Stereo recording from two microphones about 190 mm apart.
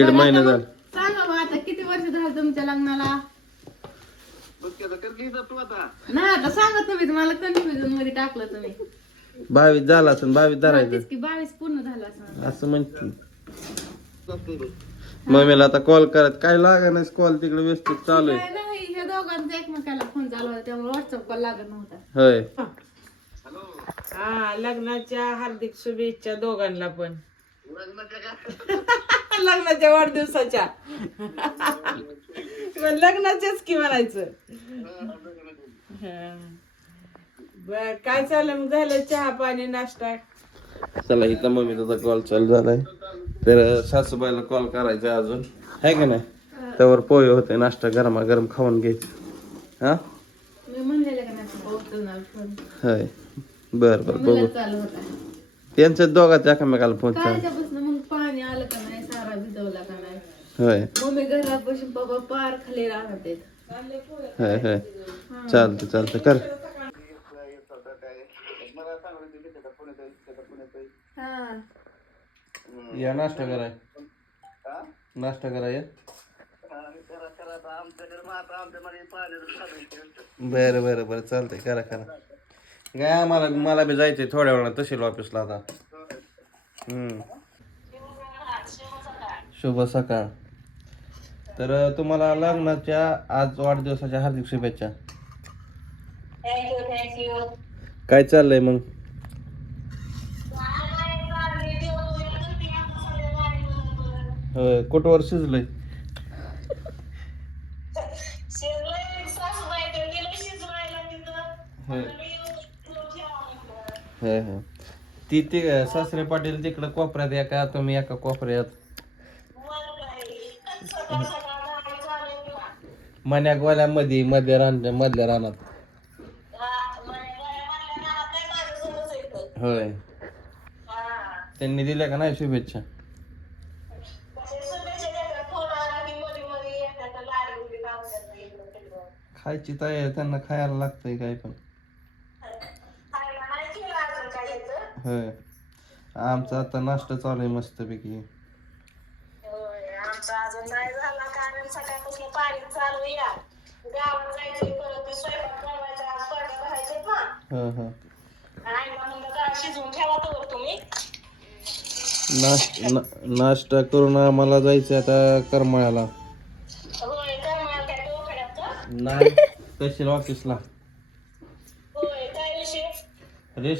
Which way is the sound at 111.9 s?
Centre (ahead or behind).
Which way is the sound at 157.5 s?
35° right (ahead or behind).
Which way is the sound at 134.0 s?
20° left (ahead or behind).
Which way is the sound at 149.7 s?
Centre (ahead or behind).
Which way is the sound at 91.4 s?
5° left (ahead or behind).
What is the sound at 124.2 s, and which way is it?
Speech, 50° right (ahead or behind).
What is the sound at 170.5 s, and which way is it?
Speech, 20° right (ahead or behind).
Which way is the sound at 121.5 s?
20° left (ahead or behind).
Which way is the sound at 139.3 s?
Centre (ahead or behind).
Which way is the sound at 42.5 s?
15° right (ahead or behind).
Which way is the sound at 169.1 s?
10° right (ahead or behind).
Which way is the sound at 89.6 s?
10° right (ahead or behind).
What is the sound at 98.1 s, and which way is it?
A man's voice, 50° right (ahead or behind).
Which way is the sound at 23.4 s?
5° right (ahead or behind).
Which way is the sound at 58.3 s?
5° right (ahead or behind).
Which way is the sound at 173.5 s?
10° right (ahead or behind).